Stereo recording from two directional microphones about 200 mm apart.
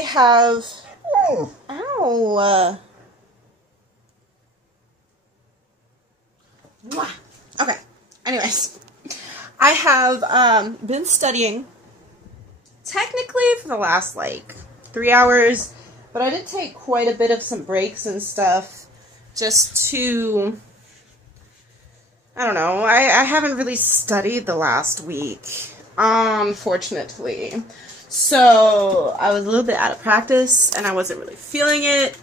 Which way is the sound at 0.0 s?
20° right (ahead or behind).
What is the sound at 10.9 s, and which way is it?
A woman's voice, 35° right (ahead or behind).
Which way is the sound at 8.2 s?
20° right (ahead or behind).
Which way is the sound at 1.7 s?
20° right (ahead or behind).